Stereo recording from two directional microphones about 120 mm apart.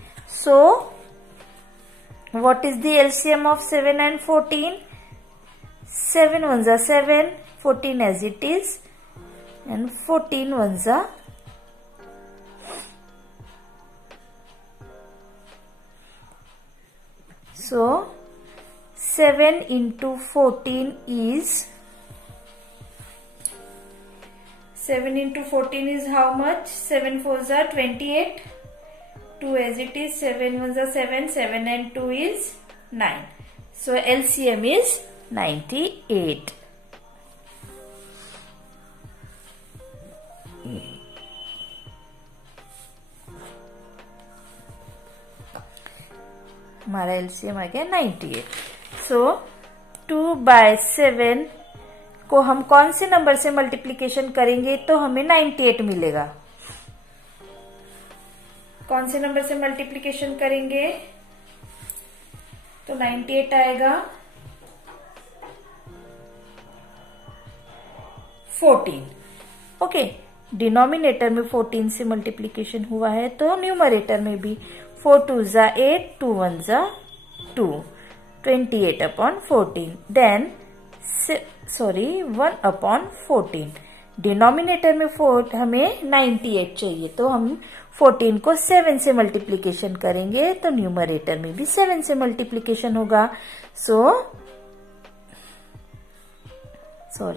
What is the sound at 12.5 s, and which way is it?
Music, 20° right (ahead or behind).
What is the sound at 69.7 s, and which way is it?
Speech, 15° right (ahead or behind).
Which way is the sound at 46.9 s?
25° right (ahead or behind).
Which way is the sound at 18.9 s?
25° right (ahead or behind).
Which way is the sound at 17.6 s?
25° right (ahead or behind).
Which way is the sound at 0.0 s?
20° right (ahead or behind).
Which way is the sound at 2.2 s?
20° right (ahead or behind).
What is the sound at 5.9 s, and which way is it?
A woman's voice, 20° right (ahead or behind).